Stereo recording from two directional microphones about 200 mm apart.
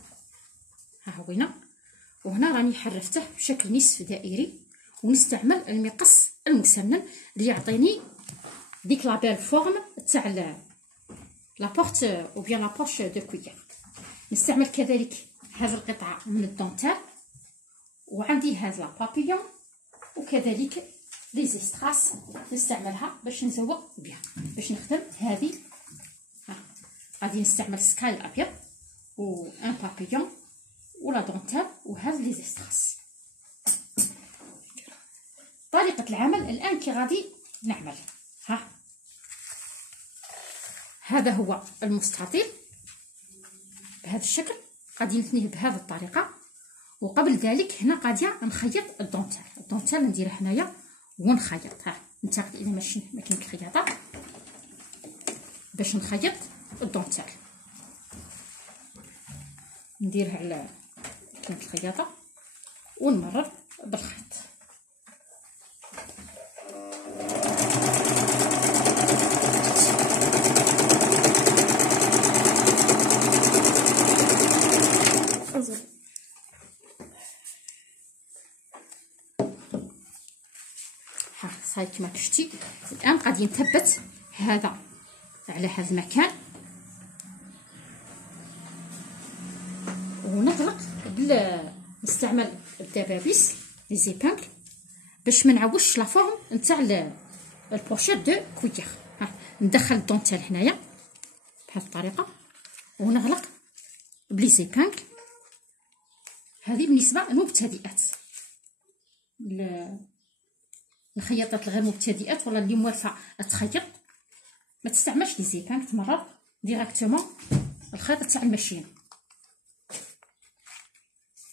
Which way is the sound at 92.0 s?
55° left (ahead or behind).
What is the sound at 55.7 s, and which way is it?
Speech, 45° left (ahead or behind).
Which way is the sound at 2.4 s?
40° left (ahead or behind).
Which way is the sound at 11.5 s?
50° left (ahead or behind).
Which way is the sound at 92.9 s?
55° left (ahead or behind).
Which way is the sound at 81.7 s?
40° left (ahead or behind).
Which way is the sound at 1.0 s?
45° left (ahead or behind).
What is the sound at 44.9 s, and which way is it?
Speech, 50° left (ahead or behind).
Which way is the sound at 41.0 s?
45° left (ahead or behind).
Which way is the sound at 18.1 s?
50° left (ahead or behind).